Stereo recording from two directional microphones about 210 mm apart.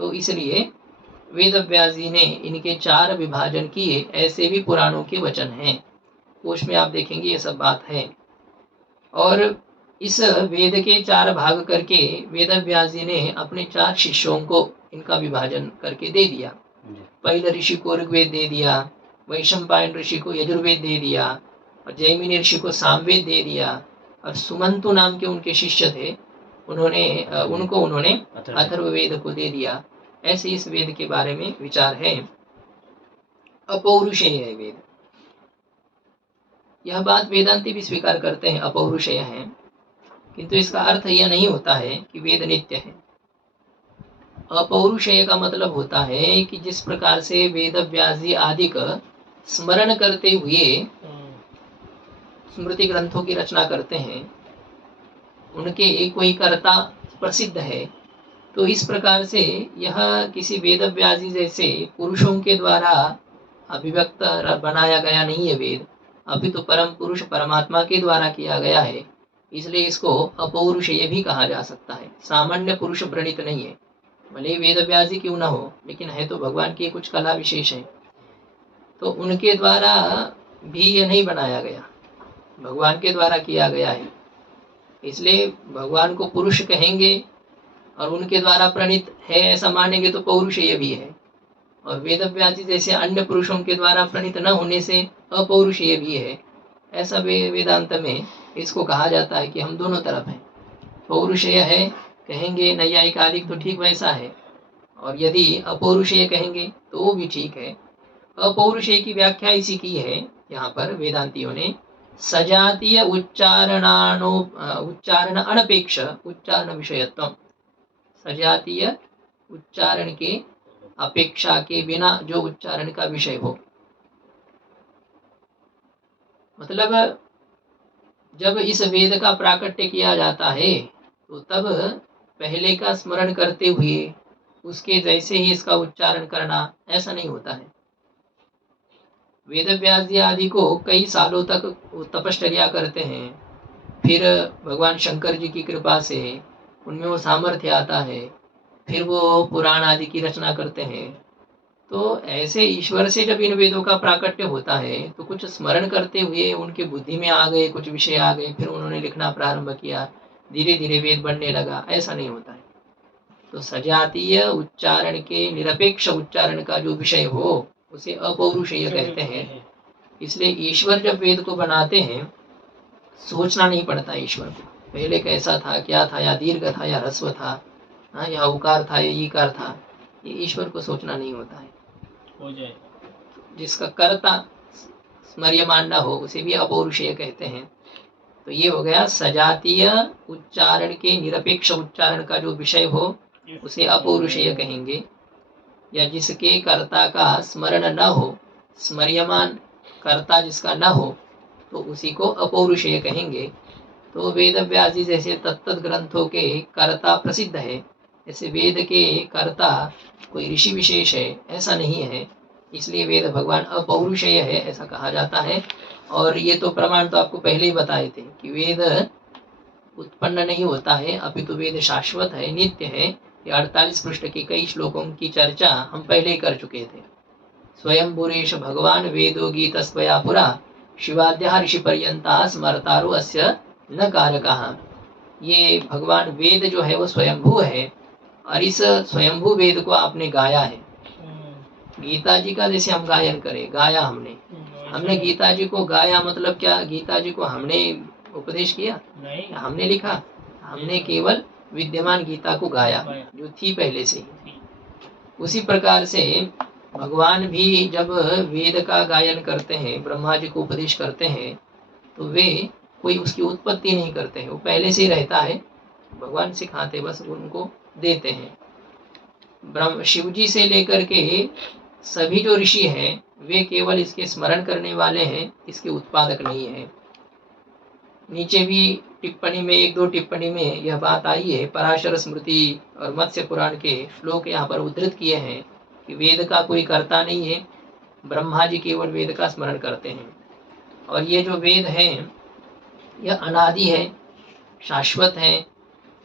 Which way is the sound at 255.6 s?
5° left (ahead or behind).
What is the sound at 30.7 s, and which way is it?
Speech, 5° left (ahead or behind).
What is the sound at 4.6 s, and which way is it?
Speech, centre (ahead or behind).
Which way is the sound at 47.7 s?
5° left (ahead or behind).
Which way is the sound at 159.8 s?
5° left (ahead or behind).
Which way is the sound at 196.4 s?
5° left (ahead or behind).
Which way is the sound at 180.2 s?
5° left (ahead or behind).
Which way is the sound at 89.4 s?
45° right (ahead or behind).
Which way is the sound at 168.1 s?
Centre (ahead or behind).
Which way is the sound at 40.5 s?
5° left (ahead or behind).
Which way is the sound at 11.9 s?
45° right (ahead or behind).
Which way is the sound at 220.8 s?
5° left (ahead or behind).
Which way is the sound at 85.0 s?
5° left (ahead or behind).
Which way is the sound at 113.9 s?
5° left (ahead or behind).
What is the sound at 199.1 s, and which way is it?
Speech, 5° left (ahead or behind).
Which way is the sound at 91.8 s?
Centre (ahead or behind).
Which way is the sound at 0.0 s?
5° left (ahead or behind).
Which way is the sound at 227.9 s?
5° left (ahead or behind).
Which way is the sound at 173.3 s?
5° left (ahead or behind).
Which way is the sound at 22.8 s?
5° left (ahead or behind).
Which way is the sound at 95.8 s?
45° right (ahead or behind).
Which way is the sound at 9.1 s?
5° left (ahead or behind).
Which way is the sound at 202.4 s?
5° left (ahead or behind).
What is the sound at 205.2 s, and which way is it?
Speech, 5° left (ahead or behind).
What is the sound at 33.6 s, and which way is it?
Speech, 5° left (ahead or behind).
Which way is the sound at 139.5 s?
5° left (ahead or behind).